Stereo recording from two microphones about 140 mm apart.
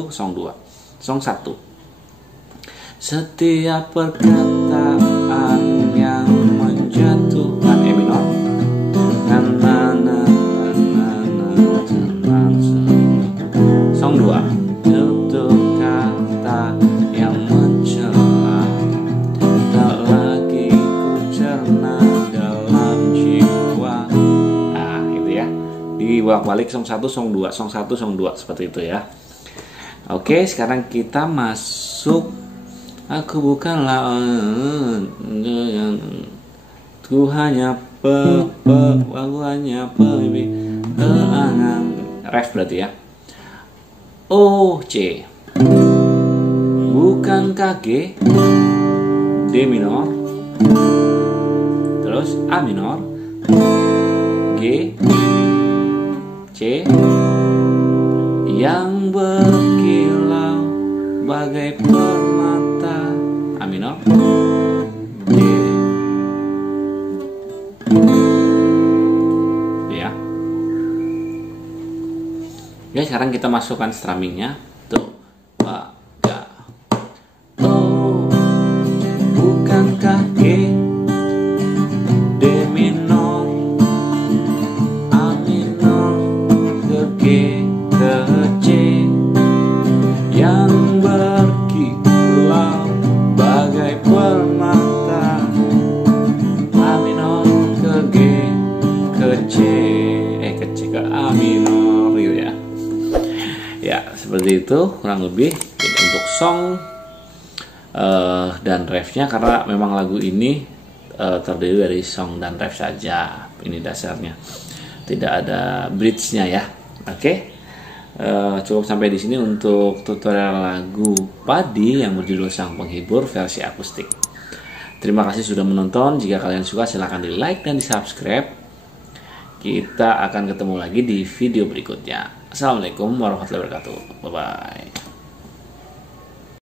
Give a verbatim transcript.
nol dua nol satu. Setiap perkataan yang menjatuhkan E minor, nol dua. Tutur kata yang mencela tak lagi ku cerna dalam jiwa. Nah itu ya, dibolak-balik nol satu nol dua nol satu nol dua seperti itu ya. Oke, sekarang kita masuk. Aku bukanlah ku hanya pe pe aku hanya pe angan ref berarti ya. O C bukankah G, D minor, terus A minor, G, C yang berkilau bagai permata, A minor, D ya. Ya, sekarang kita masukkan strummingnya. Tuh, Pak, ya. Oh, bukankah G, D minor, A minor, ke G, ke C yang berkilau bagai permata, A minor, ke G, ke C, eh ke C, ke A minor gitu ya. Ya, seperti itu kurang lebih untuk song uh, dan refnya, karena memang lagu ini uh, terdiri dari song dan ref saja. Ini dasarnya, tidak ada bridge-nya ya. Oke, okay? uh, cukup sampai di sini untuk tutorial lagu Padi yang berjudul Sang Penghibur versi akustik. Terima kasih sudah menonton. Jika kalian suka silahkan di like dan di subscribe. Kita akan ketemu lagi di video berikutnya. Assalamualaikum warahmatullahi wabarakatuh. Bye bye.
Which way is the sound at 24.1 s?
30° right (ahead or behind).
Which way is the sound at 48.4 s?
35° right (ahead or behind).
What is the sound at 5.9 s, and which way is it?
Music, 5° right (ahead or behind).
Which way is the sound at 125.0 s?
Centre (ahead or behind).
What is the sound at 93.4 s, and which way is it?
Music, centre (ahead or behind).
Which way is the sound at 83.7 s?
25° right (ahead or behind).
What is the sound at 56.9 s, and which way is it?
Speech, 25° right (ahead or behind).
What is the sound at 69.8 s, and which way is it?
Music, 5° right (ahead or behind).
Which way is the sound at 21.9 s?
25° right (ahead or behind).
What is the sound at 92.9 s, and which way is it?
Music, 25° right (ahead or behind).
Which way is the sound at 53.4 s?
20° right (ahead or behind).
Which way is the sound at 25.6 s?
5° right (ahead or behind).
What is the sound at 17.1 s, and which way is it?
Music, 5° right (ahead or behind).